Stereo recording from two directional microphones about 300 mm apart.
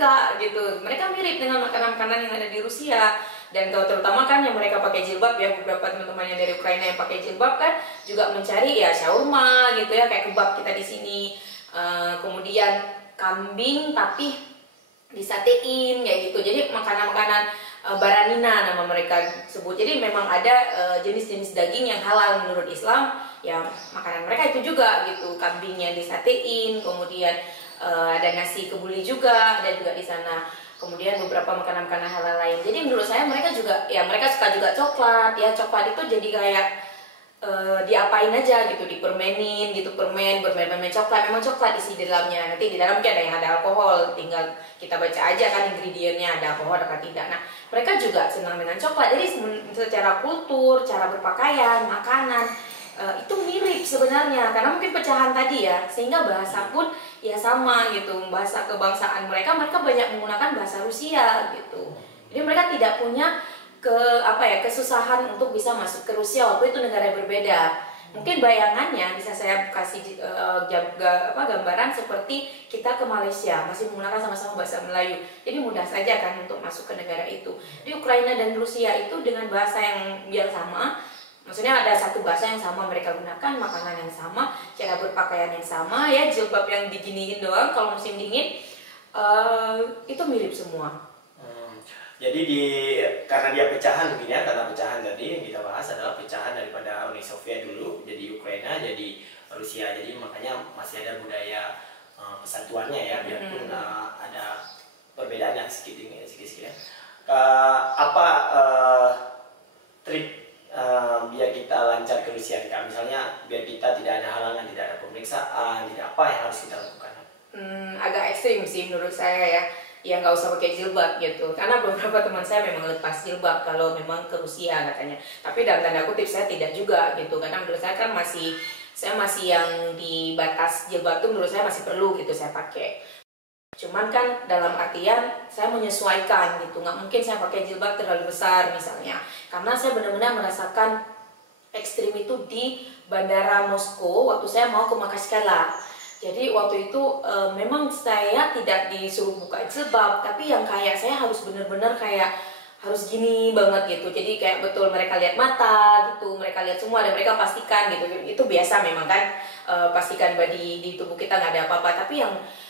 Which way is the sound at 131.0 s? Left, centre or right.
Centre.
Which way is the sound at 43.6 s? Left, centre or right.
Centre.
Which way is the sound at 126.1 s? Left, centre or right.
Centre.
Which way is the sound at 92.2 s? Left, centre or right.
Centre.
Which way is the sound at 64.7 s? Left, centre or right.
Centre.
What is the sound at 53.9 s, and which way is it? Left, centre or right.
A woman's voice, centre.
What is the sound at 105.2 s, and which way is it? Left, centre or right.
Speech, centre.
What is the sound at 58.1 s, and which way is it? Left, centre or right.
A woman's voice, centre.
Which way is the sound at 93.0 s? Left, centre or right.
Centre.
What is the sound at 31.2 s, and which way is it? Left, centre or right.
A woman's voice, centre.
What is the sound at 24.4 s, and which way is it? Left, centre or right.
A woman's voice, centre.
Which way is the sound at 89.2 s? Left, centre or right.
Centre.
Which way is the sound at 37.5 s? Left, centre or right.
Centre.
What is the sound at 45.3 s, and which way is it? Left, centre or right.
A woman's voice, centre.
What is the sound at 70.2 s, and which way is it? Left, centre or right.
A woman's voice, centre.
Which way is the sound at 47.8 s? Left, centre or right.
Centre.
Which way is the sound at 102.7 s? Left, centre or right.
Centre.